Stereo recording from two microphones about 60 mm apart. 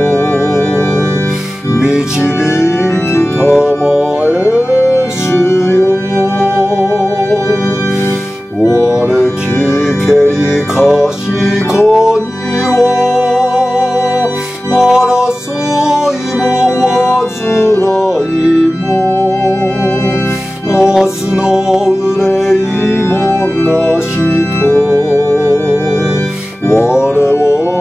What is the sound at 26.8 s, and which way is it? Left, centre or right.
Music, centre.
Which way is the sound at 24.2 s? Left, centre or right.
Left.